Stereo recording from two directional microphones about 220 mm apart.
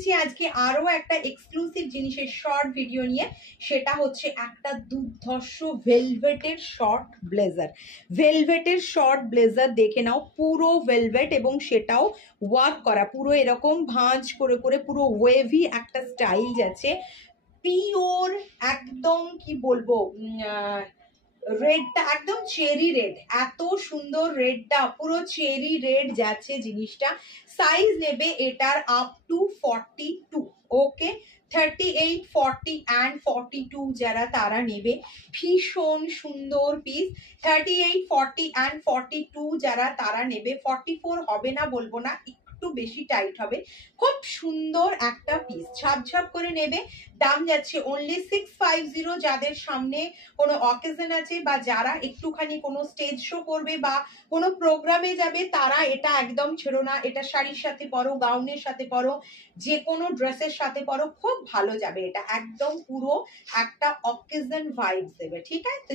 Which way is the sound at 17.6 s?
20° left (ahead or behind).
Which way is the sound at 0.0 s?
15° left (ahead or behind).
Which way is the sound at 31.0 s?
15° left (ahead or behind).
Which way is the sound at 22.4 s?
15° left (ahead or behind).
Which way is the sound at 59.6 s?
15° left (ahead or behind).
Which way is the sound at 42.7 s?
15° left (ahead or behind).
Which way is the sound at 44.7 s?
20° left (ahead or behind).